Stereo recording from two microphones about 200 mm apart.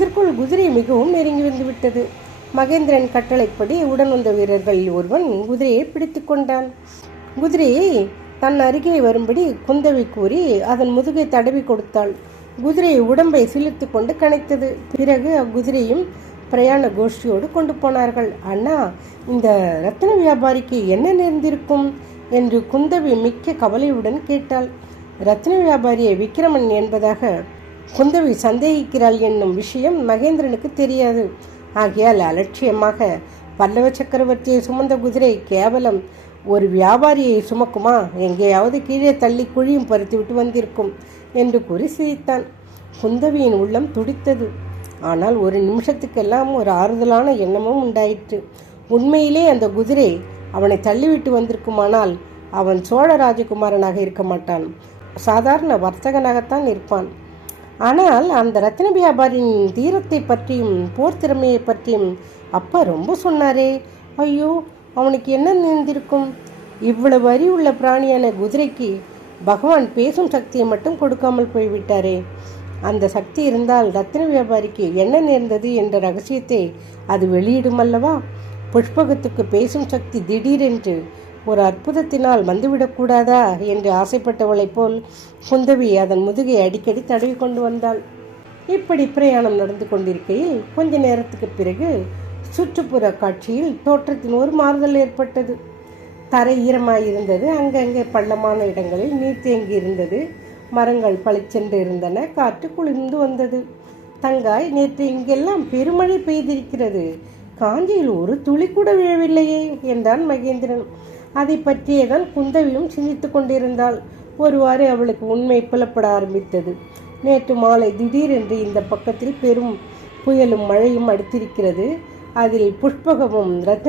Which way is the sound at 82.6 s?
20° right (ahead or behind).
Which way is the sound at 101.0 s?
20° right (ahead or behind).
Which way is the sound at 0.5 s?
20° right (ahead or behind).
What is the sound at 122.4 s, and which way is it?
A woman's voice, 30° right (ahead or behind).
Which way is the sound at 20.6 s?
20° right (ahead or behind).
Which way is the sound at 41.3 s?
20° right (ahead or behind).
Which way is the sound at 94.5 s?
20° right (ahead or behind).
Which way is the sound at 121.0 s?
15° right (ahead or behind).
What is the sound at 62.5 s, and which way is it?
A woman's voice, 20° right (ahead or behind).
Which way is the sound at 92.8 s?
20° right (ahead or behind).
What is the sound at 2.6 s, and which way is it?
A woman's voice, 20° right (ahead or behind).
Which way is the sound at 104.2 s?
20° right (ahead or behind).